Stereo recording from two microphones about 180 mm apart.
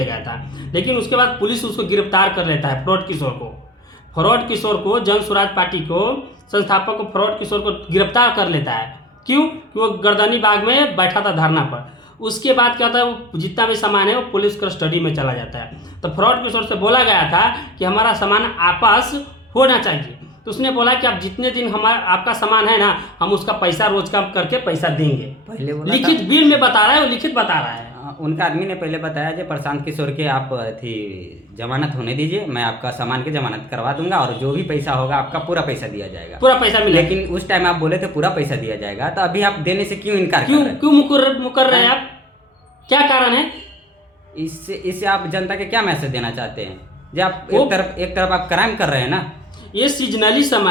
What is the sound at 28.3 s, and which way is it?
Speech, 10° right (ahead or behind).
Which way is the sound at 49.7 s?
25° left (ahead or behind).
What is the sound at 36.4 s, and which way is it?
Speech, 25° left (ahead or behind).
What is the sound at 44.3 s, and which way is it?
Speech, 10° right (ahead or behind).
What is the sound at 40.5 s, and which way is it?
Speech, 20° left (ahead or behind).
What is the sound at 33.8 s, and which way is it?
Speech, 10° right (ahead or behind).